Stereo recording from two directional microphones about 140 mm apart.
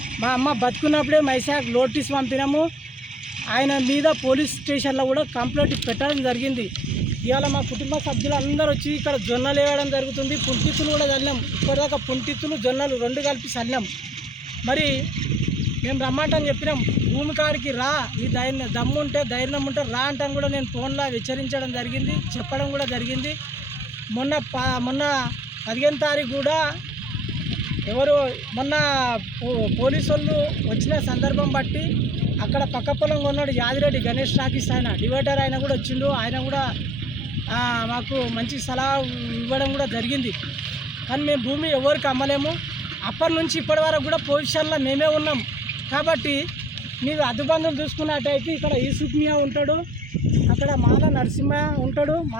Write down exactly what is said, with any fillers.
మా అమ్మ బతుకున్నప్పుడే మైసాక్ నోటీస్ పంపినాము. ఆయన మీద పోలీస్ స్టేషన్లో కూడా కంప్లైంట్ పెట్టడం జరిగింది. ఇవాళ మా కుటుంబ సభ్యులు అందరూ వచ్చి ఇక్కడ జొన్నలు వేయడం జరుగుతుంది. పుంటిత్తులు కూడా చల్లాం. ఇప్పటిదాకా పుంటిత్తులు జొన్నలు రెండు కలిపి చల్లాం. మరి మేము రమ్మంటాను చెప్పినాం, భూమి కాడికి రా, ఈ ధైర్యం దమ్ము ఉంటే ధైర్యం ఉంటే రా అంటాను కూడా నేను ఫోన్లో హెచ్చరించడం జరిగింది, చెప్పడం కూడా జరిగింది. మొన్న ప మొన్న పదిహేను తారీఖు కూడా ఎవరు మొన్న పోలీసు వాళ్ళు వచ్చిన సందర్భం బట్టి అక్కడ పక్క పొలం కొన్నాడు యాదిరెడ్డి గణేష్ టాకీస్, ఆయన డివైడర్ ఆయన కూడా వచ్చిండు. ఆయన కూడా మాకు మంచి సలహా ఇవ్వడం కూడా జరిగింది. కానీ మేము భూమి ఎవరికి అమ్మలేము. అప్పటి నుంచి ఇప్పటి వరకు కూడా పొజిషన్లో మేమే ఉన్నాం. కాబట్టి మీరు అడ్డుబంధం చూసుకున్నట్టయితే ఇక్కడ ఈసుఫ్ మియా ఉంటాడు, అక్కడ మాల నరసింహ ఉంటాడు.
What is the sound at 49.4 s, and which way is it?
Speech, 90° right.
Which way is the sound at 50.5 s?
60° right (ahead or behind).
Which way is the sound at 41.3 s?
Centre (ahead or behind).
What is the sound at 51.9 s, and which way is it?
Speech, 25° right (ahead or behind).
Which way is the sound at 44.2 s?
25° left (ahead or behind).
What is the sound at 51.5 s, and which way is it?
Speech, 15° right (ahead or behind).